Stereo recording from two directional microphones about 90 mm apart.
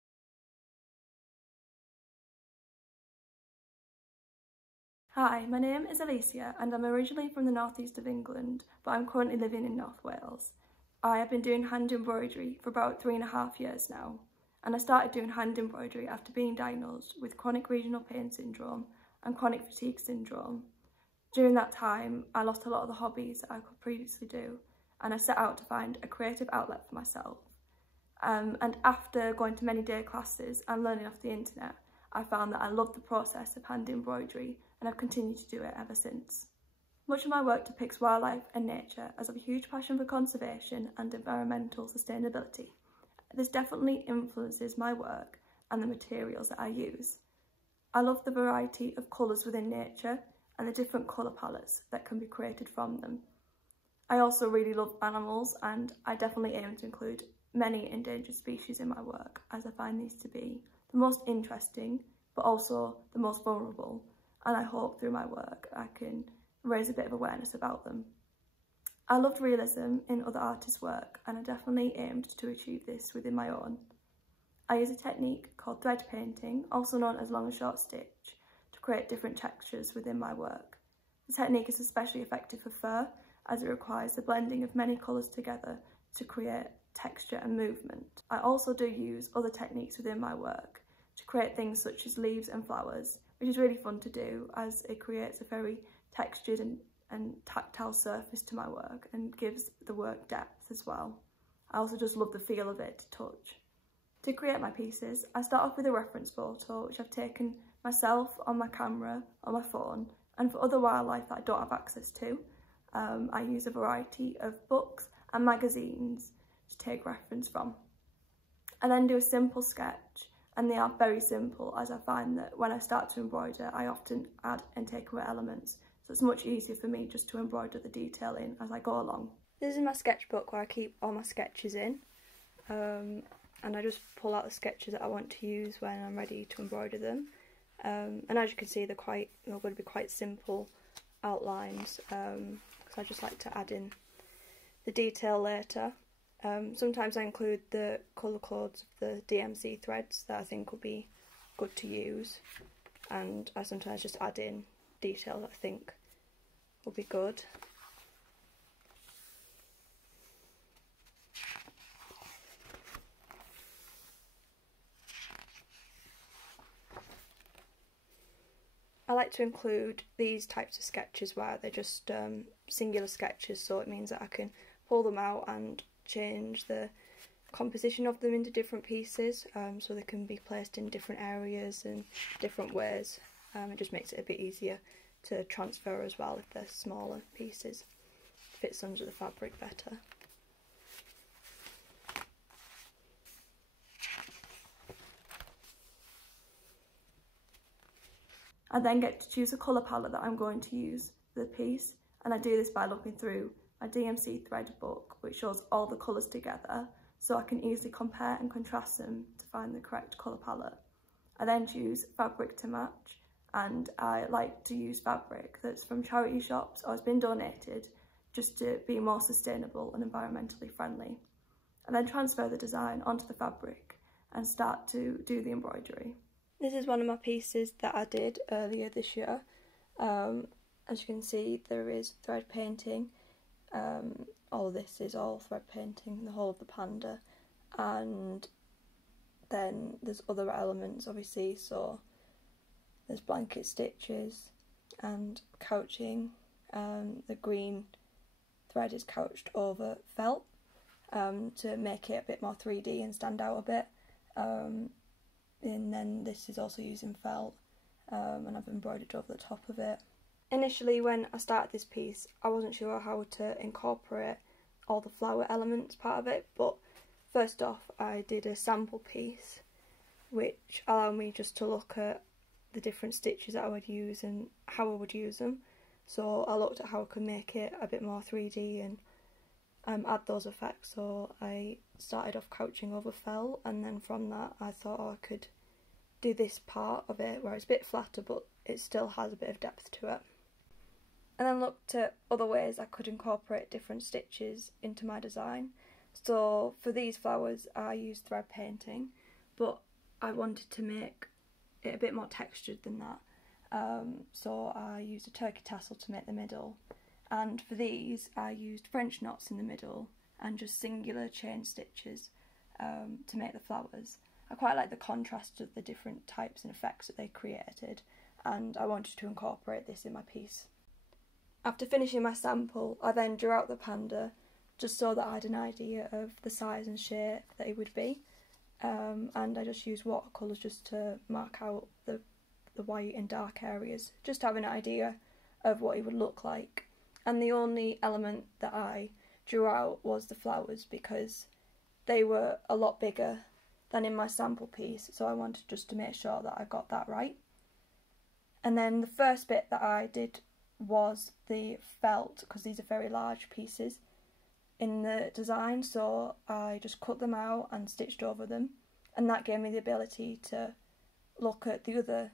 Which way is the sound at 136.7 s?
25° left (ahead or behind).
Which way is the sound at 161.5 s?
85° left.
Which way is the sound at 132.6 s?
20° left (ahead or behind).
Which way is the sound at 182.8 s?
40° left (ahead or behind).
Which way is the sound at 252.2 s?
35° left (ahead or behind).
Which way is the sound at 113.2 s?
30° right (ahead or behind).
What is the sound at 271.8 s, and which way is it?
Speech, 30° left (ahead or behind).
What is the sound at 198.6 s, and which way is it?
Speech, 25° right (ahead or behind).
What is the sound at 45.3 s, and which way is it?
Speech, 25° right (ahead or behind).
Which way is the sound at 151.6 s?
35° left (ahead or behind).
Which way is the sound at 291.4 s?
20° left (ahead or behind).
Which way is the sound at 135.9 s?
30° left (ahead or behind).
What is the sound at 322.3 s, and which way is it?
A woman's voice, 40° left (ahead or behind).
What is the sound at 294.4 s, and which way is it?
Speech, 20° left (ahead or behind).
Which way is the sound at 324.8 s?
30° left (ahead or behind).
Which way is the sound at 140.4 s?
45° left (ahead or behind).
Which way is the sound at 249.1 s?
40° left (ahead or behind).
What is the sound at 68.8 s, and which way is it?
A woman's voice, 30° right (ahead or behind).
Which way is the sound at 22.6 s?
25° right (ahead or behind).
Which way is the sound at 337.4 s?
40° left (ahead or behind).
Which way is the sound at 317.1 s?
20° left (ahead or behind).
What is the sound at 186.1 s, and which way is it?
Speech, 30° left (ahead or behind).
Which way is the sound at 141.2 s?
20° left (ahead or behind).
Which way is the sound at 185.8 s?
20° left (ahead or behind).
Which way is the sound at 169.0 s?
30° left (ahead or behind).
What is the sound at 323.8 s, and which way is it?
Speech, 45° left (ahead or behind).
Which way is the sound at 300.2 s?
15° left (ahead or behind).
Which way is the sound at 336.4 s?
40° left (ahead or behind).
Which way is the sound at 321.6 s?
10° left (ahead or behind).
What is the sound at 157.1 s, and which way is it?
Speech, 25° left (ahead or behind).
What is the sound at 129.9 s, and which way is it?
Speech, 35° left (ahead or behind).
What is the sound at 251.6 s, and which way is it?
Speech, 45° left (ahead or behind).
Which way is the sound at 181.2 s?
35° left (ahead or behind).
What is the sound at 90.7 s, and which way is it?
A woman's voice, 25° right (ahead or behind).